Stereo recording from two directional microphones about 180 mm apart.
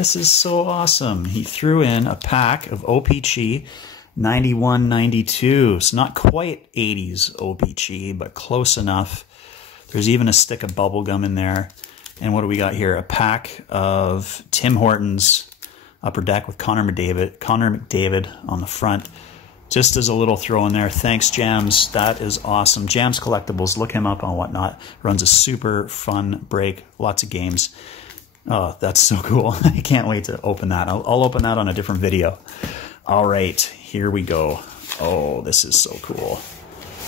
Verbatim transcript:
This is so awesome. He threw in a pack of O P C H ninety-one ninety-two. It's not quite eighties O P C H, but close enough. There's even a stick of bubble gum in there. And what do we got here? A pack of Tim Hortons Upper Deck with Connor McDavid, Connor McDavid on the front. Just as a little throw in there. Thanks, Jams. That is awesome. Jams Collectibles. Look him up on Whatnot. Runs a super fun break. Lots of games. Oh, that's so cool. I can't wait to open that. I'll, I'll open that on a different video. All right, here we go. Oh, this is so cool.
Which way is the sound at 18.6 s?
35° left (ahead or behind).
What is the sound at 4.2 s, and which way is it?
Speech, 15° left (ahead or behind).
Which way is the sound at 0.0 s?
35° left (ahead or behind).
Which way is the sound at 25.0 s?
35° left (ahead or behind).